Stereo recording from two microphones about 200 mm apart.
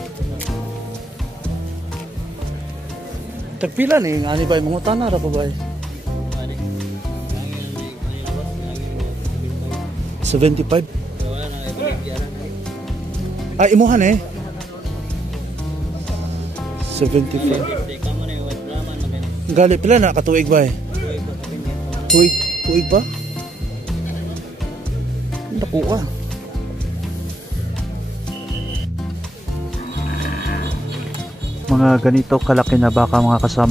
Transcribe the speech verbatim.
Tagpila ni ani ba mga tanah ra pa ba? seventy-five. Ay imuhan eh. seventy-five. Gali pila na katuig ba eh? Tuig, tuig ba? Nakuha. Mga ganito kalaki na baka mga kasama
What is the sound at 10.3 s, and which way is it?
Speech, 30° right (ahead or behind).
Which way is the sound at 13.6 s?
40° right (ahead or behind).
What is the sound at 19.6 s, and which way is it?
Speech, 35° right (ahead or behind).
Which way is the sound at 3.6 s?
10° right (ahead or behind).